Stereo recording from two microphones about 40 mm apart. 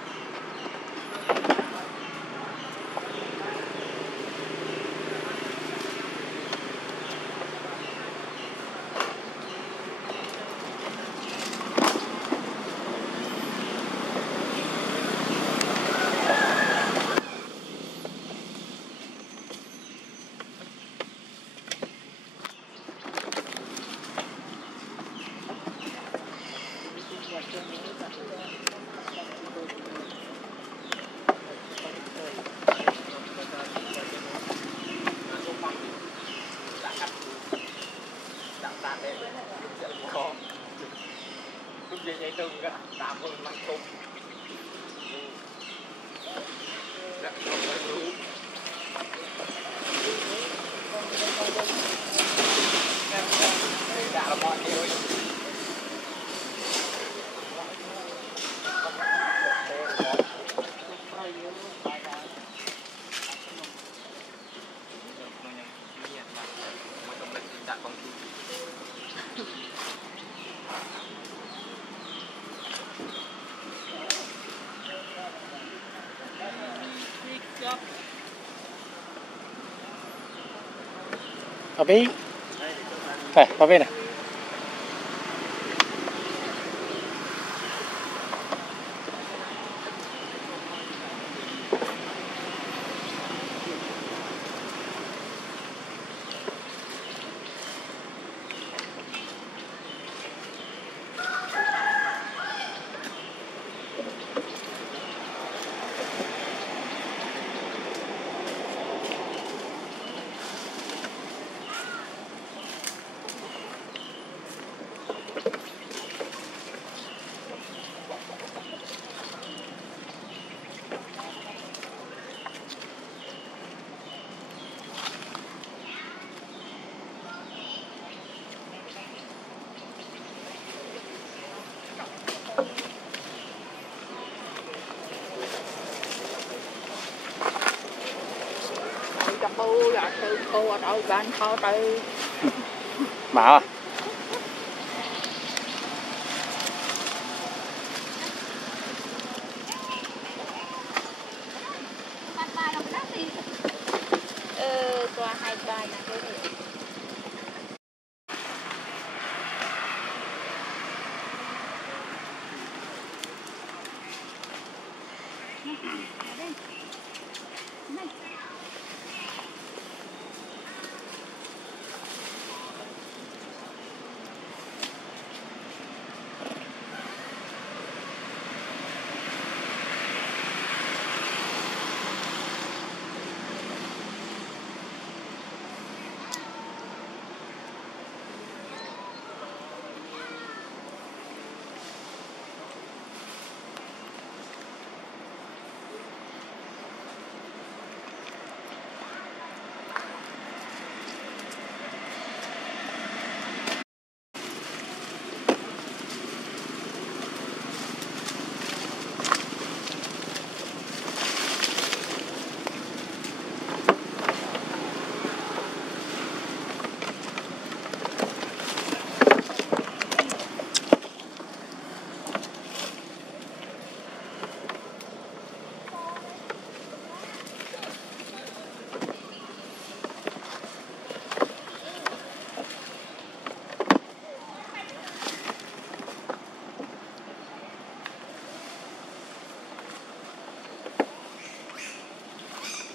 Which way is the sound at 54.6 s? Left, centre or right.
Centre.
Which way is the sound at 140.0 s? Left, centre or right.
Left.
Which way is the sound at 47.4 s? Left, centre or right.
Right.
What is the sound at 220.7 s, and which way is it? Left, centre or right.
Vehicle, centre.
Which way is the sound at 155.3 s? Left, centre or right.
Right.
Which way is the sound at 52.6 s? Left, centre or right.
Centre.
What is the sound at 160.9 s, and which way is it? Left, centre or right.
Vehicle, centre.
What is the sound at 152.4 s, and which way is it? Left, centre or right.
Vehicle, centre.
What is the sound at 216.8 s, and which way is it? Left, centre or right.
Train, centre.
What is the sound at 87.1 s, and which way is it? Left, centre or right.
Vehicle, right.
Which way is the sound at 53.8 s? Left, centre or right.
Right.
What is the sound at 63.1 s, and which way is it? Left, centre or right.
Bird, centre.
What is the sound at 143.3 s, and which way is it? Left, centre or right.
Speech, centre.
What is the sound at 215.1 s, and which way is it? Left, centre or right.
Vehicle, right.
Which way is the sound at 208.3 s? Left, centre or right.
Centre.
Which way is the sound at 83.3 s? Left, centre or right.
Centre.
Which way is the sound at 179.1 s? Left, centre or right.
Left.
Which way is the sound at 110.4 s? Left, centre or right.
Centre.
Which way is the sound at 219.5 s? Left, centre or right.
Centre.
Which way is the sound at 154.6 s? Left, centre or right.
Centre.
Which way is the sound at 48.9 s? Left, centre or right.
Right.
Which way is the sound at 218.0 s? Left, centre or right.
Centre.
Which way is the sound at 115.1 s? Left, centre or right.
Centre.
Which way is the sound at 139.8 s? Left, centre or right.
Left.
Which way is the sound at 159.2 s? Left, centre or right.
Left.